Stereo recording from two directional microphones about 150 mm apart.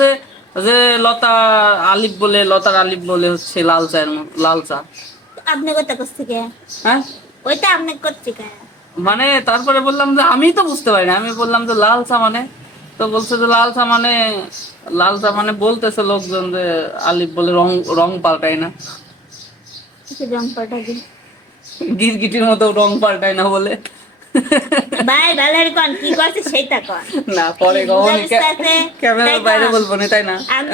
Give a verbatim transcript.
যে লতা আলিফ বলে লতার আলিফ বলে হচ্ছে লাল চা লাল চা আপনি কইতা কইছে কে হ্যাঁ ওইটা আপনি করতে কে মানে তারপরে বললাম যে আমি তো বুঝতে পারি না আমি বললাম যে লাল চা মানে তো বলছে যে লাল চা মানে লাল চা মানে বলতেছে লোকজন যে আলিফ বলে রং রং পাল্টায় না কি রং পাল্টায় গিরগিটির মতো রং পাল্টায় না বলে ভাই ভালোর কোন কি করছে সেটা কোন না পরে কোন ক্যামেরার বাইরে বলবো না তাই না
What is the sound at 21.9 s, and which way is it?
Speech, 15° left (ahead or behind).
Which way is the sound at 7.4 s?
15° left (ahead or behind).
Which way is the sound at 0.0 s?
15° left (ahead or behind).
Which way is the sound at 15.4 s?
15° left (ahead or behind).